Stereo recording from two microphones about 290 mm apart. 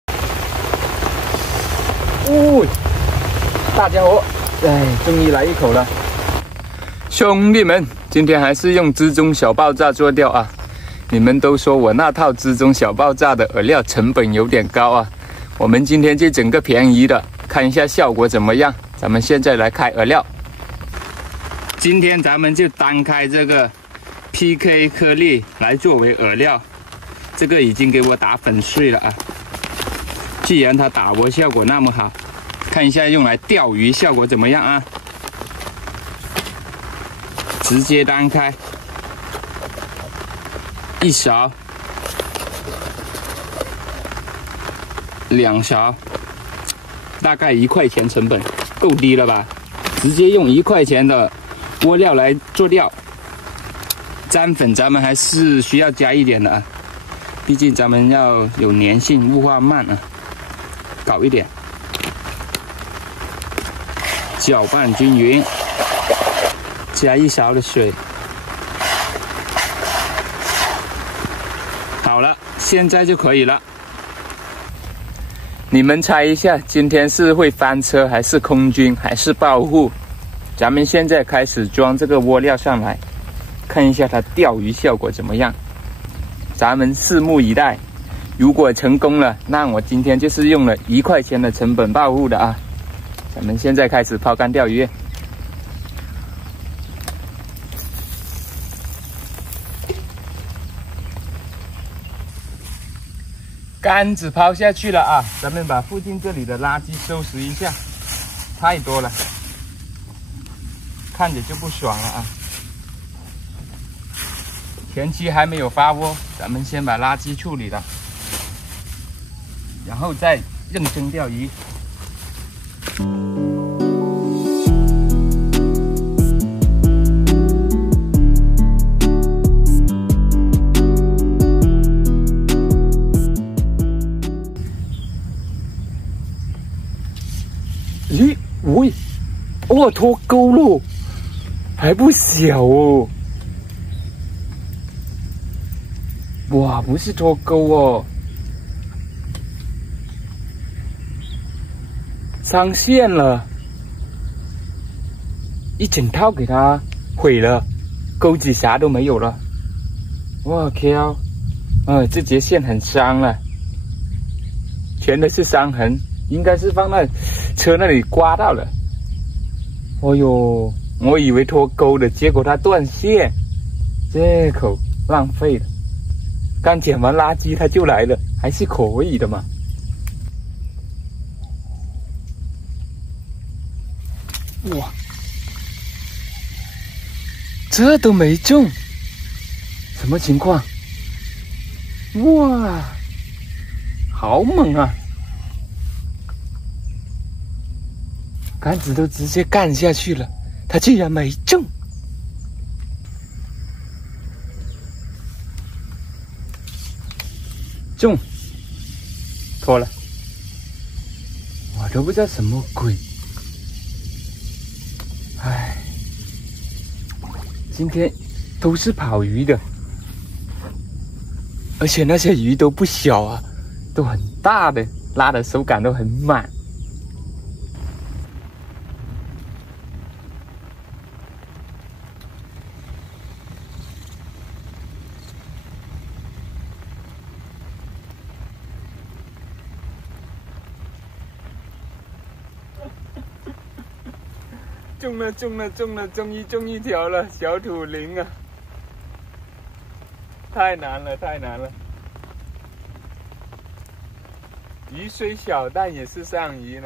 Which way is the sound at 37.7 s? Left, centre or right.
Left.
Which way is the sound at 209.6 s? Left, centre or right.
Centre.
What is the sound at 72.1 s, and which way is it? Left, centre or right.
Speech, left.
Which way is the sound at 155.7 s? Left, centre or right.
Centre.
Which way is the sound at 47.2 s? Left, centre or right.
Left.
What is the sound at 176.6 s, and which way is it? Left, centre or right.
Speech, centre.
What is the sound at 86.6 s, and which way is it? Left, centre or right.
Speech, centre.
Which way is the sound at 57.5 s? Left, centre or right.
Left.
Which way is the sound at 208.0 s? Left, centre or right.
Centre.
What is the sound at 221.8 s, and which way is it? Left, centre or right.
Speech, centre.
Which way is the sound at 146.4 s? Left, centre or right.
Centre.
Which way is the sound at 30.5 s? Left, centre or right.
Left.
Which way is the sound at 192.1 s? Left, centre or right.
Centre.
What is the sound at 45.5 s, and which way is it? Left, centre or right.
Speech, left.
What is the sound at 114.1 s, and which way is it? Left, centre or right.
Speech, centre.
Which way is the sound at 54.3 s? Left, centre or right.
Left.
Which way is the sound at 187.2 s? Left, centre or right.
Centre.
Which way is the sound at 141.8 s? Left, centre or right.
Centre.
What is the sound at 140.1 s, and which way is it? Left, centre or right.
Speech, centre.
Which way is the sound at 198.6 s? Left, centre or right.
Centre.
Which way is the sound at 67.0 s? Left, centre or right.
Left.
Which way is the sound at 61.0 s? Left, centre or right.
Left.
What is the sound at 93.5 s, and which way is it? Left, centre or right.
Speech, centre.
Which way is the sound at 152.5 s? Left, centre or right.
Centre.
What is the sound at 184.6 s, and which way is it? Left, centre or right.
Speech, centre.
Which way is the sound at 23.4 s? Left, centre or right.
Left.